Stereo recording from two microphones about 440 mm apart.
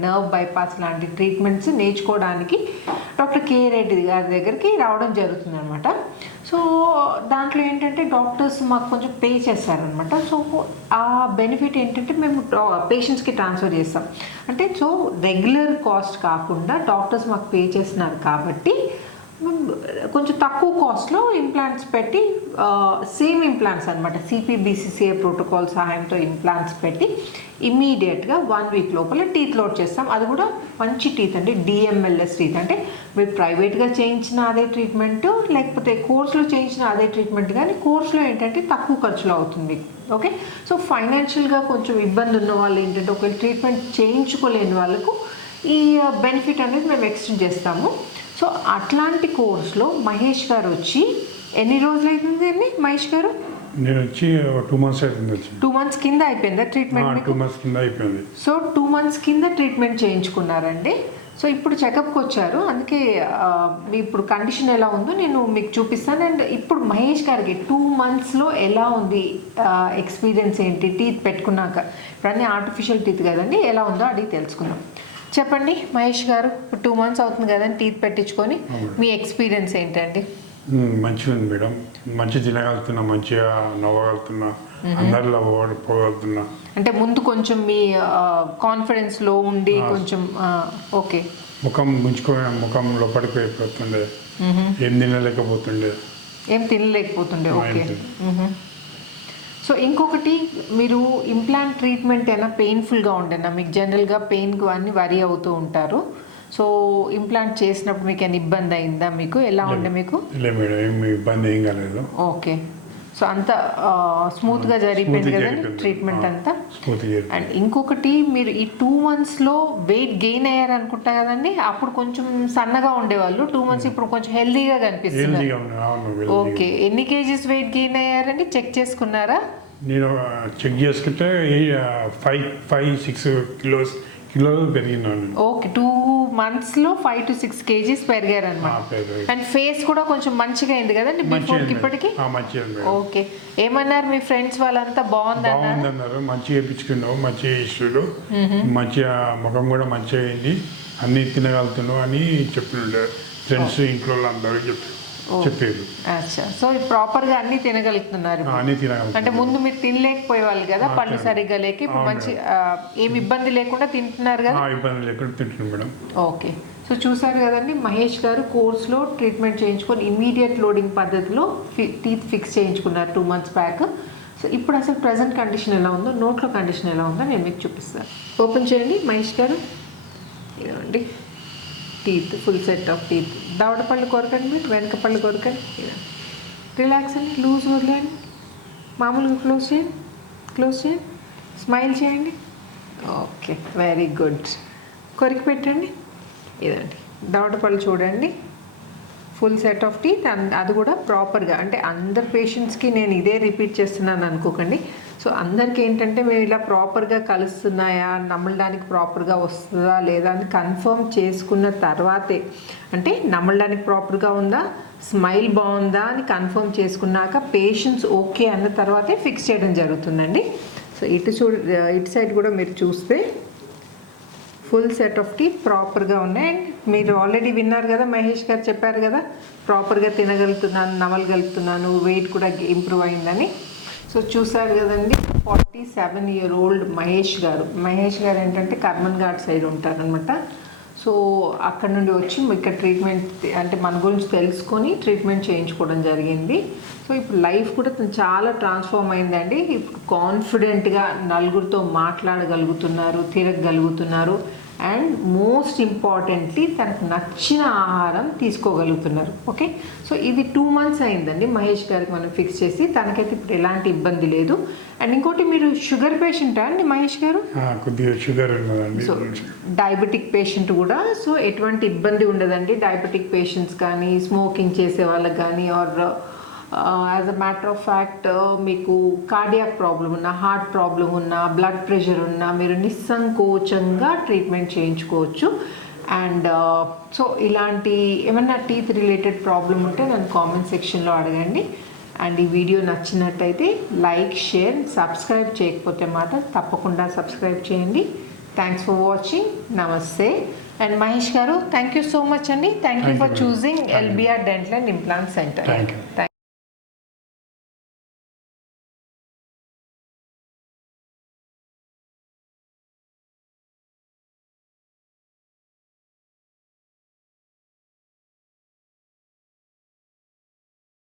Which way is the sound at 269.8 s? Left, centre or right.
Left.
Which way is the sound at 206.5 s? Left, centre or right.
Left.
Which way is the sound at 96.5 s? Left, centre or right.
Left.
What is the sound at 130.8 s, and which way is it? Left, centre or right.
Speech, right.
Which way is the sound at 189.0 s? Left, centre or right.
Left.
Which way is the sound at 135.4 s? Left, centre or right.
Left.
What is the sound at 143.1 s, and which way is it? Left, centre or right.
A woman's voice, left.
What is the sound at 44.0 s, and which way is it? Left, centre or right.
A woman's voice, left.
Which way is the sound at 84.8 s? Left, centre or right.
Left.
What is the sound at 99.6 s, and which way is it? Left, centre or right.
A woman's voice, left.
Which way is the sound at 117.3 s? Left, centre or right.
Left.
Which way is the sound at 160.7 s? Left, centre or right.
Left.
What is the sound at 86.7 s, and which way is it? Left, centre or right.
A woman's voice, left.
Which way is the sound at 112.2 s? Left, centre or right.
Left.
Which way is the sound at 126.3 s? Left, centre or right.
Left.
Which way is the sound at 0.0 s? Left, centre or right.
Left.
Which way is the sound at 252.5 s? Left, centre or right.
Left.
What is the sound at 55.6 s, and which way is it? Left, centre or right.
A woman's voice, left.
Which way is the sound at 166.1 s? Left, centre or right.
Left.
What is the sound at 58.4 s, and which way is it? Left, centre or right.
A woman's voice, left.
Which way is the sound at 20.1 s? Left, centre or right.
Left.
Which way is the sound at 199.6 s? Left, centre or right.
Left.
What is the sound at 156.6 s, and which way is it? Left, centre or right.
A woman's voice, left.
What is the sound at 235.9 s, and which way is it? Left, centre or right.
A woman's voice, left.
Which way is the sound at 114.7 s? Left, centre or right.
Left.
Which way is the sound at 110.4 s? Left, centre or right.
Centre.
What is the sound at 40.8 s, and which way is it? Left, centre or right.
A woman's voice, left.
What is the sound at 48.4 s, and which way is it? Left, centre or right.
A woman's voice, left.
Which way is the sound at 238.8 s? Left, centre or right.
Left.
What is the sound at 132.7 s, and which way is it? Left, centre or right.
Speech, right.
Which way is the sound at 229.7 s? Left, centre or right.
Left.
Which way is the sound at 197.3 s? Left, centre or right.
Left.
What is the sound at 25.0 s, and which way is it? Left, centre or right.
A woman's voice, left.